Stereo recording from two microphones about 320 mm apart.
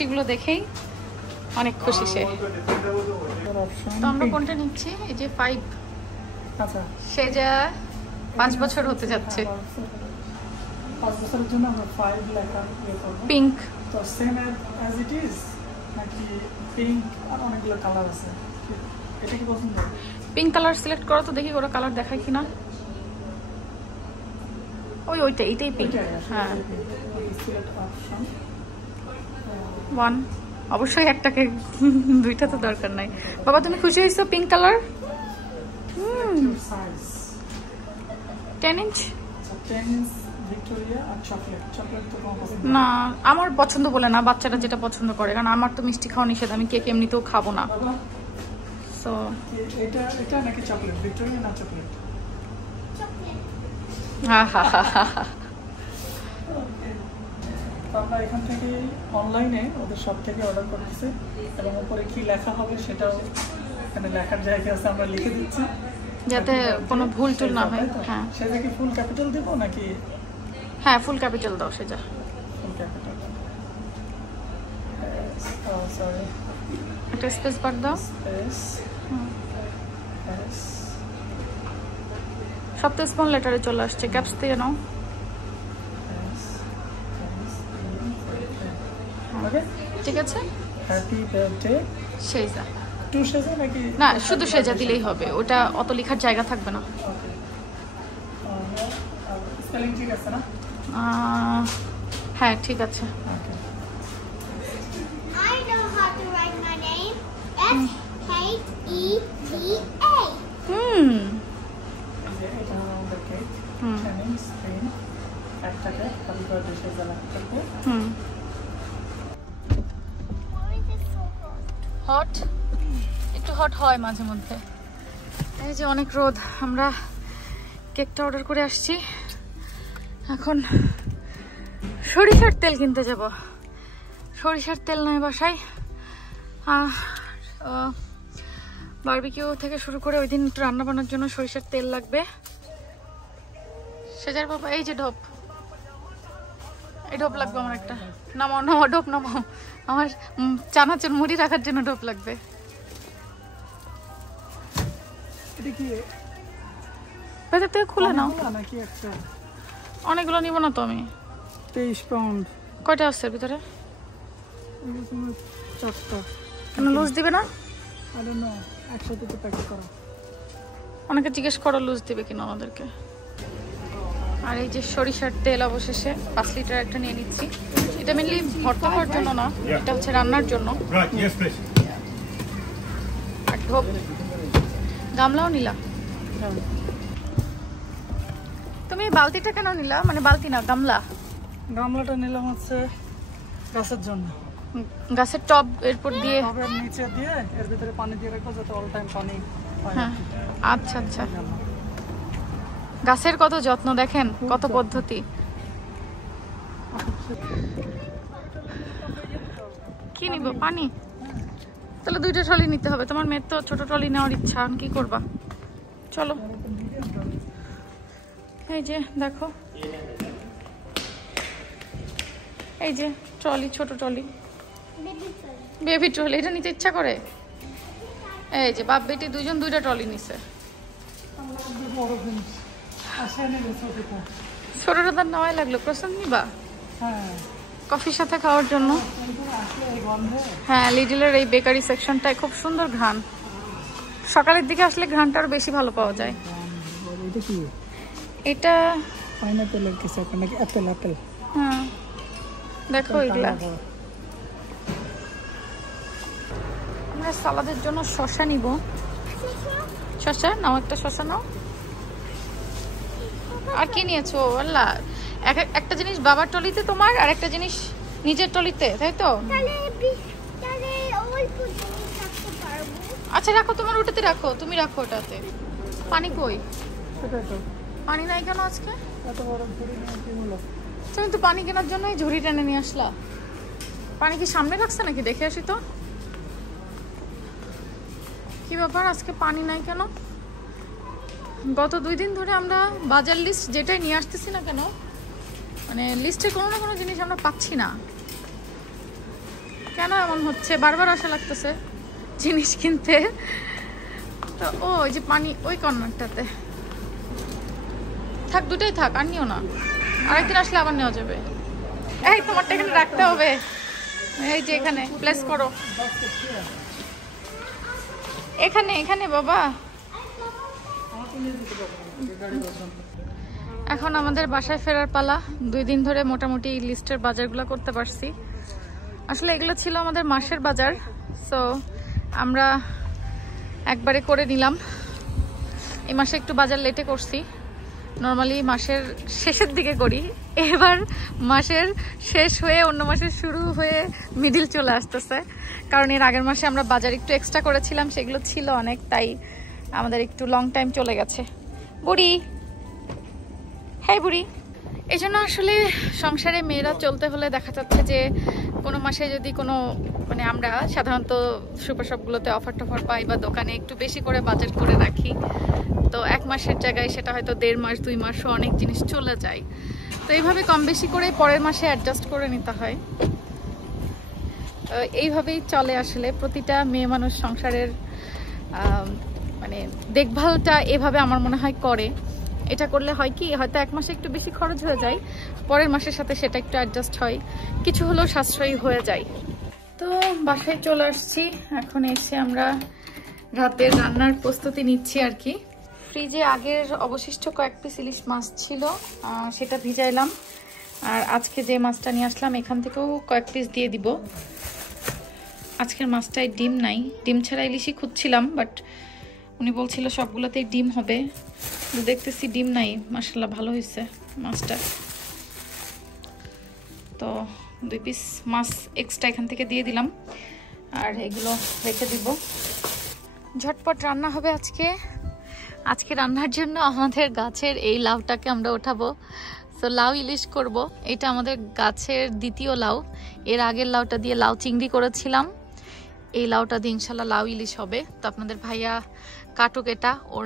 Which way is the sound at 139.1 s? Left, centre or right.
Centre.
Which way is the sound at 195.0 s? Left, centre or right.
Centre.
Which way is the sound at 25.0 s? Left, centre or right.
Centre.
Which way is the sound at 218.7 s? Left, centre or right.
Centre.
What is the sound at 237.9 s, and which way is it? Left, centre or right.
A woman's voice, centre.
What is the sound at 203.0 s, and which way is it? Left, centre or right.
Speech, centre.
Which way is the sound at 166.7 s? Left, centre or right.
Centre.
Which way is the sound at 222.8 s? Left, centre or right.
Centre.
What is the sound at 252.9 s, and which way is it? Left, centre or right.
A woman's voice, centre.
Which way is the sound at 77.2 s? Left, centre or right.
Centre.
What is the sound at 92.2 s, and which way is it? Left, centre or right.
A woman's voice, centre.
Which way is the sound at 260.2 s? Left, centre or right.
Centre.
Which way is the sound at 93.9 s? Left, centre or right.
Centre.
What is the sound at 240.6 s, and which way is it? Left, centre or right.
A woman's voice, centre.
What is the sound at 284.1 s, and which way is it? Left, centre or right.
A woman's voice, centre.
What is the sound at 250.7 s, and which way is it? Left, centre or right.
Speech, right.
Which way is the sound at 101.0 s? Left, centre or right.
Centre.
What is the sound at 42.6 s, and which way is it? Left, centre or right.
Speech, centre.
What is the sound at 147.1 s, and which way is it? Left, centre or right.
Speech, centre.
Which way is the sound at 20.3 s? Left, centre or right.
Centre.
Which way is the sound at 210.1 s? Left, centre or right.
Centre.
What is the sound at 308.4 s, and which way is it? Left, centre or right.
A woman's voice, centre.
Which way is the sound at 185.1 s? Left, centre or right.
Centre.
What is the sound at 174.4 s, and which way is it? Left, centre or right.
Speech, centre.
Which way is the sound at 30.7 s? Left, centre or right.
Centre.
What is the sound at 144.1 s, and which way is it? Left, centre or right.
Speech, centre.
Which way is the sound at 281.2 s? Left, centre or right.
Centre.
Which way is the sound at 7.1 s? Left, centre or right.
Centre.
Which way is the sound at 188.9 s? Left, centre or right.
Centre.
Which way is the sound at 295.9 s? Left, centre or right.
Centre.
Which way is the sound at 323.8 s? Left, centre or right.
Centre.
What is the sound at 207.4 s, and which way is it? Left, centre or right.
Speech, centre.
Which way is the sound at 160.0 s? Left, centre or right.
Centre.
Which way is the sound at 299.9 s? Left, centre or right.
Centre.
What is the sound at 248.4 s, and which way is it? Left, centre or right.
A woman's voice, centre.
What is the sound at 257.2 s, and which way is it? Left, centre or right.
Speech, centre.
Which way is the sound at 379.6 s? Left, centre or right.
Centre.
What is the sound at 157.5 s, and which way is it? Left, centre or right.
Speech, centre.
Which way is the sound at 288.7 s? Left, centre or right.
Centre.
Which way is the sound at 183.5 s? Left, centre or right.
Centre.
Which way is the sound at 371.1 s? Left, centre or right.
Centre.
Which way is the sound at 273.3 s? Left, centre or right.
Centre.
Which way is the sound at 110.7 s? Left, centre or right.
Centre.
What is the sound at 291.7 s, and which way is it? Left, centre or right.
A woman's voice, centre.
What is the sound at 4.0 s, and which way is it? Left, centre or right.
A woman's voice, centre.